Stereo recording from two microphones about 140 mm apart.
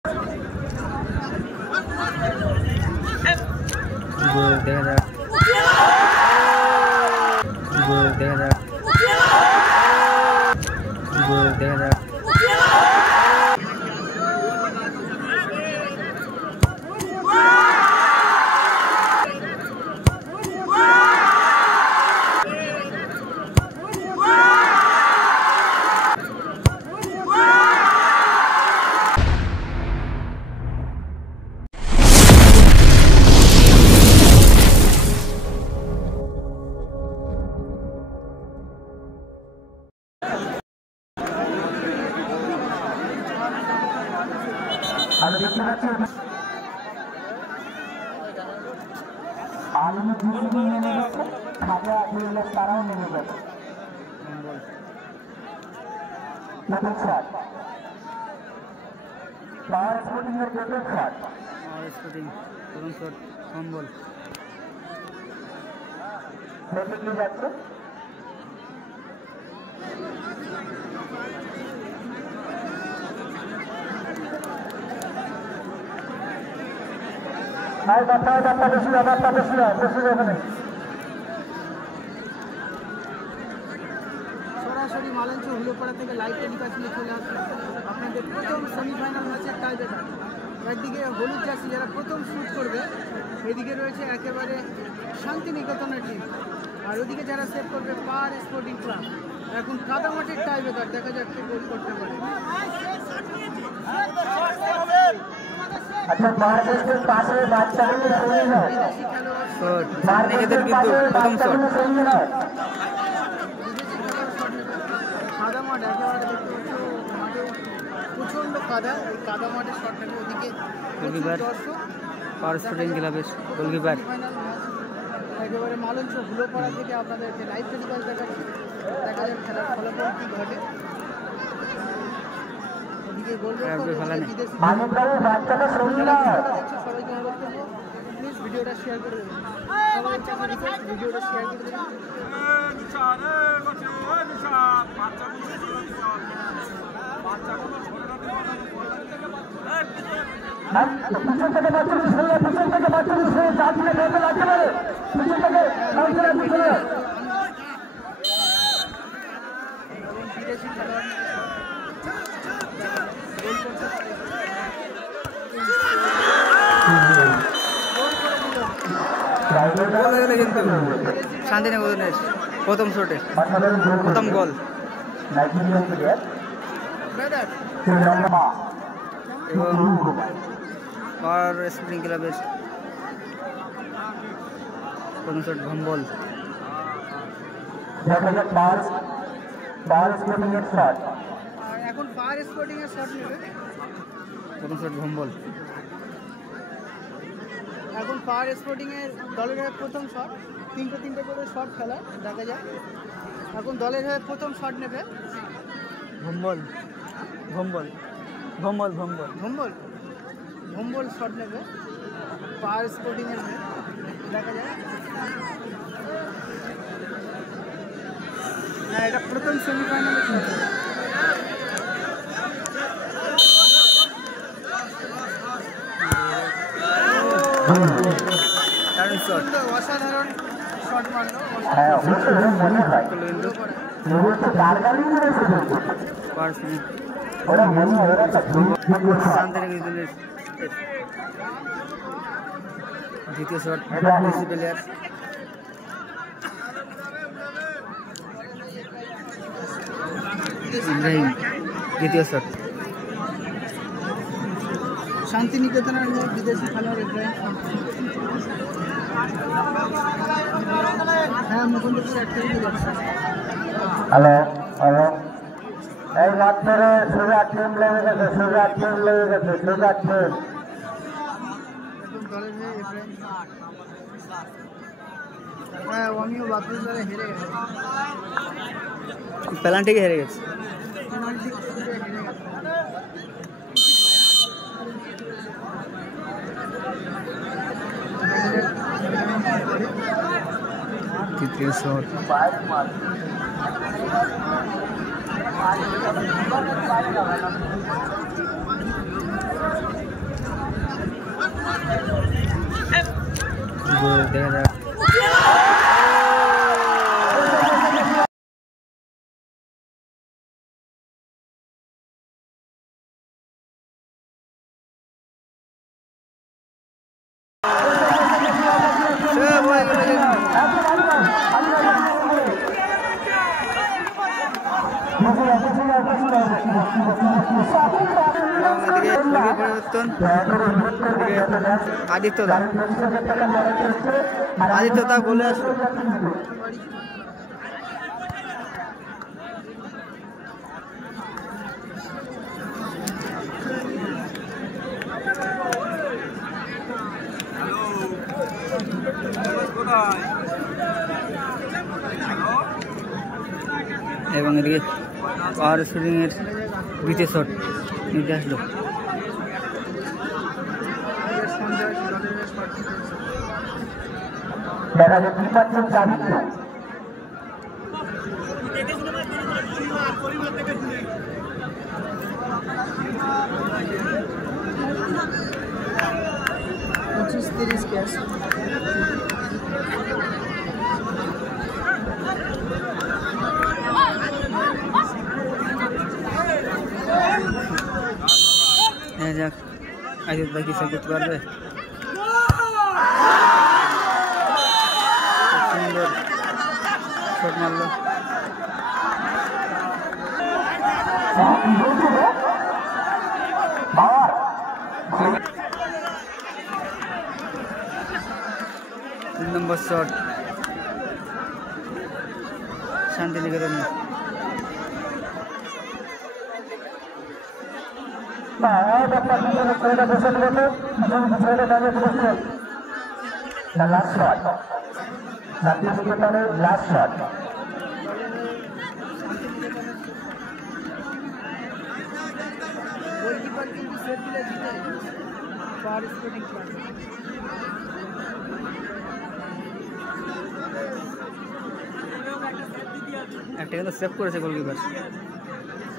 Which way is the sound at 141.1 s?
15° right (ahead or behind).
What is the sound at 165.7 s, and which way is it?
Crowd, 5° right (ahead or behind).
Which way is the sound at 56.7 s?
25° right (ahead or behind).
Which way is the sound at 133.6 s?
10° right (ahead or behind).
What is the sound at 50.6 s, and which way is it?
Speech, 5° right (ahead or behind).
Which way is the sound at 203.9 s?
20° right (ahead or behind).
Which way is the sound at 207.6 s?
Centre (ahead or behind).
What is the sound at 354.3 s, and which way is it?
A man's voice, 15° right (ahead or behind).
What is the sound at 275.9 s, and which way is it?
A man's voice, 5° left (ahead or behind).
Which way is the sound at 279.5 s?
5° right (ahead or behind).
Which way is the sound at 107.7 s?
15° right (ahead or behind).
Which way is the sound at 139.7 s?
10° right (ahead or behind).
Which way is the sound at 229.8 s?
10° left (ahead or behind).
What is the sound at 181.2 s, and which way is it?
Speech, centre (ahead or behind).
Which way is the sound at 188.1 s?
15° right (ahead or behind).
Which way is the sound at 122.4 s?
10° right (ahead or behind).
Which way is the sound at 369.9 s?
Centre (ahead or behind).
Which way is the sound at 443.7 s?
5° right (ahead or behind).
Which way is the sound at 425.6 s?
10° right (ahead or behind).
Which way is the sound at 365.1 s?
10° right (ahead or behind).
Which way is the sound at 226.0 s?
10° right (ahead or behind).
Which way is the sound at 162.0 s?
Centre (ahead or behind).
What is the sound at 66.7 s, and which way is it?
A man's voice, 10° right (ahead or behind).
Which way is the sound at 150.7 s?
5° right (ahead or behind).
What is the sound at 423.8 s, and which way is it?
A man's voice, 5° right (ahead or behind).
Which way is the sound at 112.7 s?
Centre (ahead or behind).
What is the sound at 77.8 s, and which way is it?
A man's voice, 10° right (ahead or behind).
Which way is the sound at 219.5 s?
5° right (ahead or behind).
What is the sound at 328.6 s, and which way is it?
A man's voice, 10° right (ahead or behind).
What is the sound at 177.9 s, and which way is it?
Speech, 20° right (ahead or behind).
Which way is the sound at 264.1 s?
5° right (ahead or behind).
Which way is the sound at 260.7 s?
Centre (ahead or behind).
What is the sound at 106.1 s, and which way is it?
A man's voice, 15° right (ahead or behind).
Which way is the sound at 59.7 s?
15° right (ahead or behind).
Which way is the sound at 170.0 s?
20° left (ahead or behind).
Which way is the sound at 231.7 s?
Centre (ahead or behind).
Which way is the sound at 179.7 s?
35° right (ahead or behind).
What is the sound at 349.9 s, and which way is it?
Speech, 20° left (ahead or behind).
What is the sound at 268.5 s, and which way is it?
A man's voice, centre (ahead or behind).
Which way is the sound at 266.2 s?
5° right (ahead or behind).